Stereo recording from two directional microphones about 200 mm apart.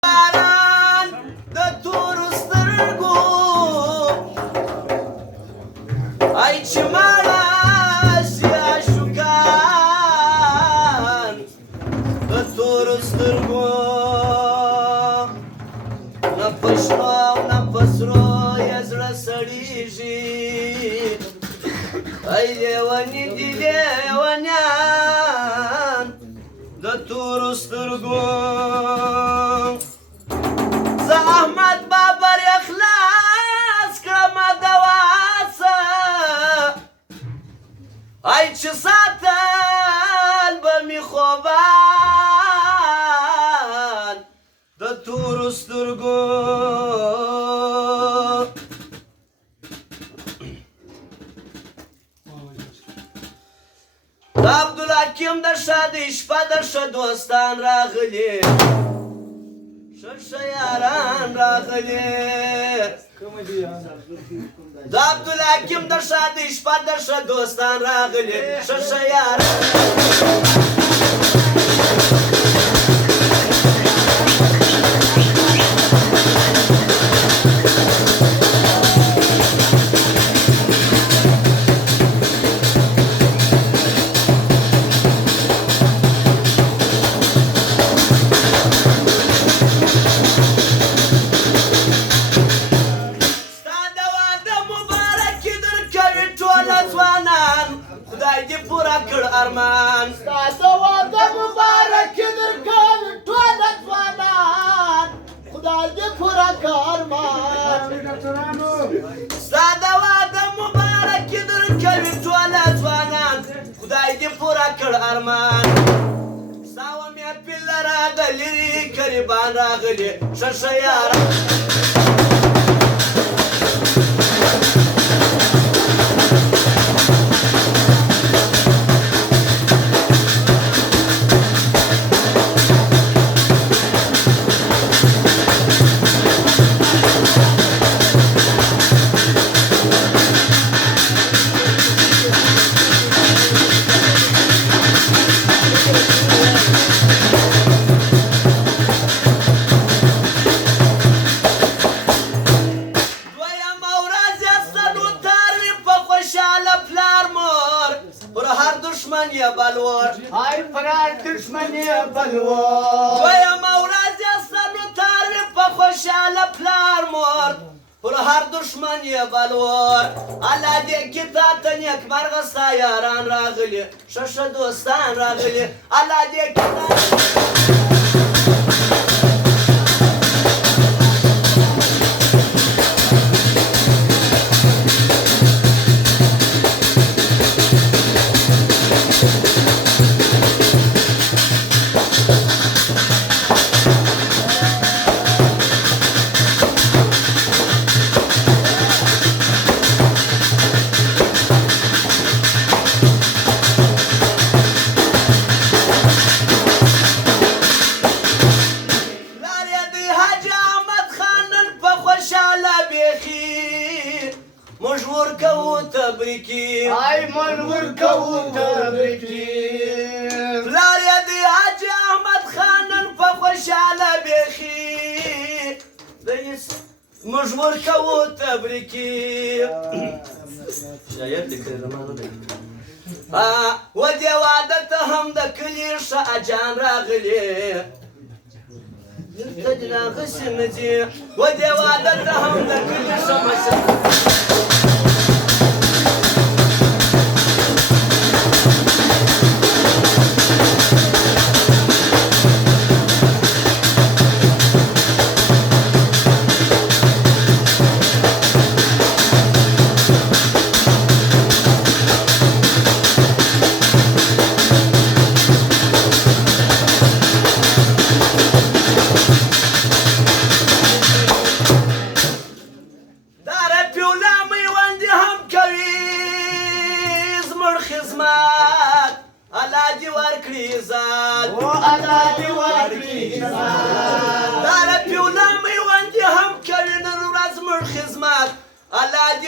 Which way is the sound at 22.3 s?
15° right (ahead or behind).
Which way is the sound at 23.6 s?
5° right (ahead or behind).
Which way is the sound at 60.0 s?
Centre (ahead or behind).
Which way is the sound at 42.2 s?
5° right (ahead or behind).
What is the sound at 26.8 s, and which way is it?
Male singing, centre (ahead or behind).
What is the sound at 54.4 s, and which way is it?
Music, centre (ahead or behind).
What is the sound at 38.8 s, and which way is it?
Female singing, 5° right (ahead or behind).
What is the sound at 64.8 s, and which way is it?
Speech, 15° right (ahead or behind).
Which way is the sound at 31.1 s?
Centre (ahead or behind).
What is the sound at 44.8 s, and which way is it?
Music, centre (ahead or behind).